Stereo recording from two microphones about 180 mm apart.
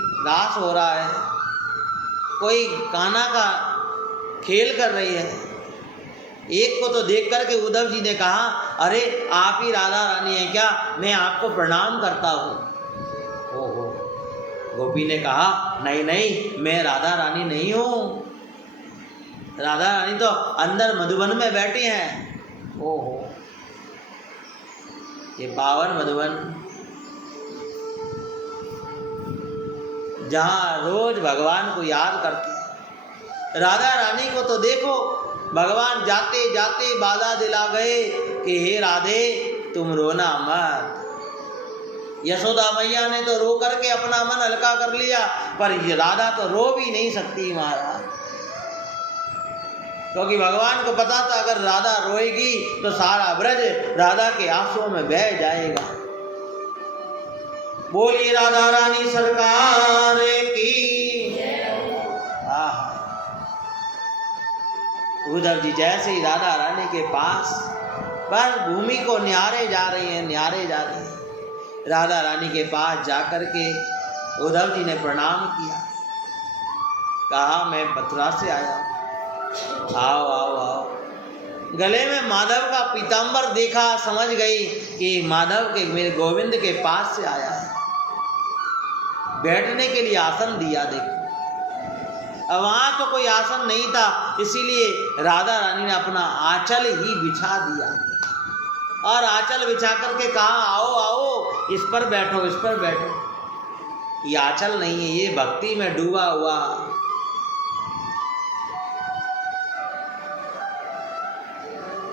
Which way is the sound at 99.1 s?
15° left (ahead or behind).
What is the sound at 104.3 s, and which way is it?
A man's voice, 20° left (ahead or behind).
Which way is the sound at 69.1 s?
20° left (ahead or behind).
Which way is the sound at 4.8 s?
15° left (ahead or behind).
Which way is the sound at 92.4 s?
10° left (ahead or behind).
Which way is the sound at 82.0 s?
15° left (ahead or behind).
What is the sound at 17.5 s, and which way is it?
A man's voice, 20° left (ahead or behind).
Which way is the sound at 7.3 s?
15° left (ahead or behind).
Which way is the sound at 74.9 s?
15° left (ahead or behind).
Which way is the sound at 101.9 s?
10° left (ahead or behind).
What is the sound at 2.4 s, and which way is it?
Speech, centre (ahead or behind).